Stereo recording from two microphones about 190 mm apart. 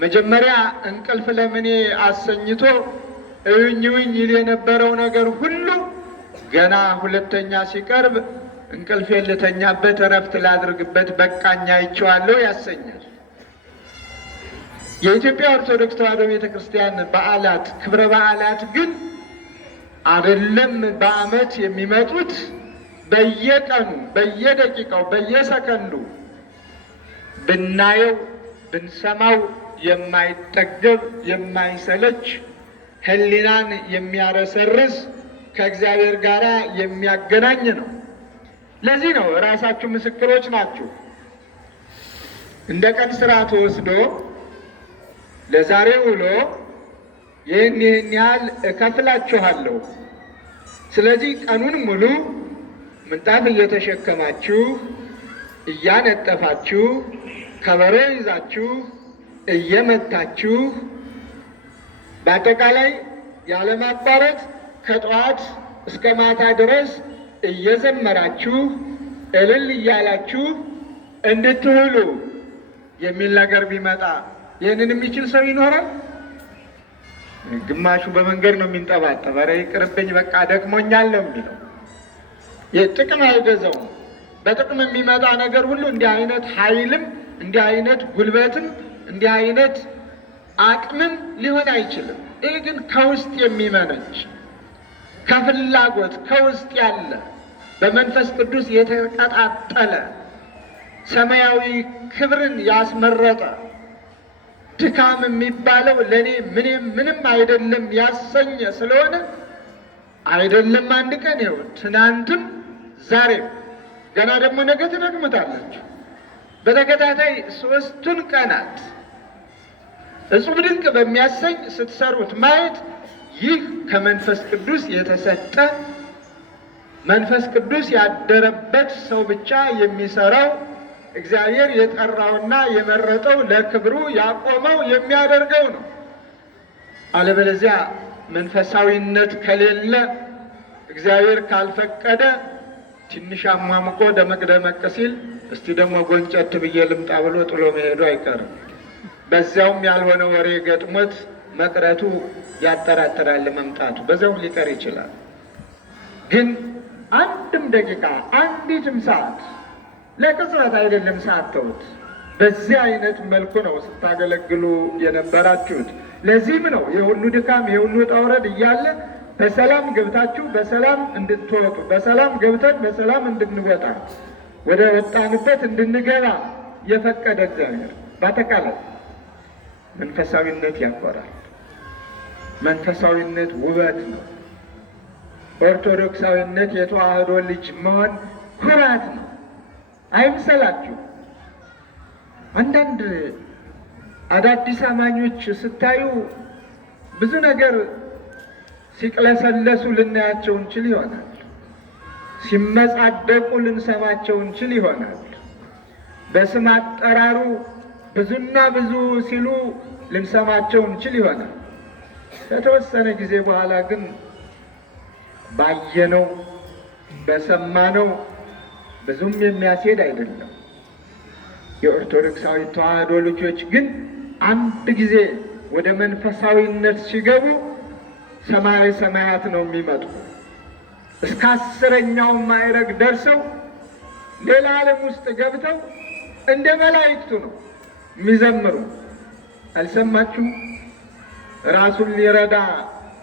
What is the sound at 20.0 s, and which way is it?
A man's voice, 70° right (ahead or behind).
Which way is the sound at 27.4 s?
55° right (ahead or behind).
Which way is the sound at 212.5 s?
70° right (ahead or behind).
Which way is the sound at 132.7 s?
70° right (ahead or behind).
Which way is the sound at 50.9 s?
75° right (ahead or behind).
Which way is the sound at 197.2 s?
65° right (ahead or behind).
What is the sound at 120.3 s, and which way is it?
A man's voice, 70° right (ahead or behind).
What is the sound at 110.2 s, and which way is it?
A man's voice, 75° right (ahead or behind).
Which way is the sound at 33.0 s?
70° right (ahead or behind).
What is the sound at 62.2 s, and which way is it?
A man's voice, 70° right (ahead or behind).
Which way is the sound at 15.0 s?
70° right (ahead or behind).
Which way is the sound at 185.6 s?
70° right (ahead or behind).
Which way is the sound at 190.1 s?
65° right (ahead or behind).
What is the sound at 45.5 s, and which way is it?
A woman's voice, 65° right (ahead or behind).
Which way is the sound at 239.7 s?
70° right (ahead or behind).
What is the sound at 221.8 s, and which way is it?
A man's voice, 70° right (ahead or behind).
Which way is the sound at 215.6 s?
70° right (ahead or behind).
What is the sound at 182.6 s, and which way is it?
A man's voice, 75° right (ahead or behind).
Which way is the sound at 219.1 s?
70° right (ahead or behind).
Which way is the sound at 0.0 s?
70° right (ahead or behind).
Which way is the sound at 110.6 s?
75° right (ahead or behind).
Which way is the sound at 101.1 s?
75° right (ahead or behind).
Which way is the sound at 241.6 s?
70° right (ahead or behind).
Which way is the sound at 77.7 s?
65° right (ahead or behind).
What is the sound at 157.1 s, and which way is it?
A man's voice, 70° right (ahead or behind).